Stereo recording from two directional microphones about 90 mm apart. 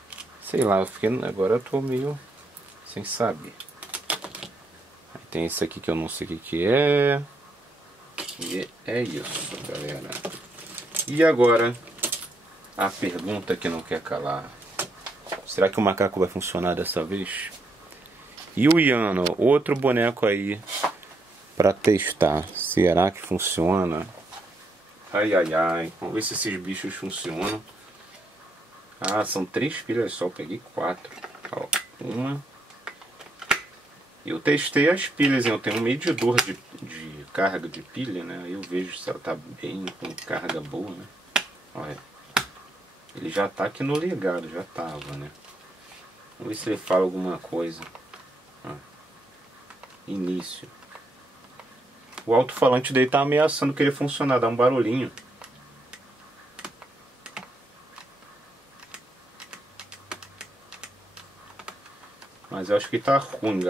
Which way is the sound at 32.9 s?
10° right (ahead or behind).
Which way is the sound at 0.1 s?
20° right (ahead or behind).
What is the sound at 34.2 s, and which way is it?
Speech, 15° right (ahead or behind).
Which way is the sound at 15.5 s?
25° right (ahead or behind).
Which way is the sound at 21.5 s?
35° right (ahead or behind).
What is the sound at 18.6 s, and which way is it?
Speech, 20° right (ahead or behind).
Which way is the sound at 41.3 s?
10° right (ahead or behind).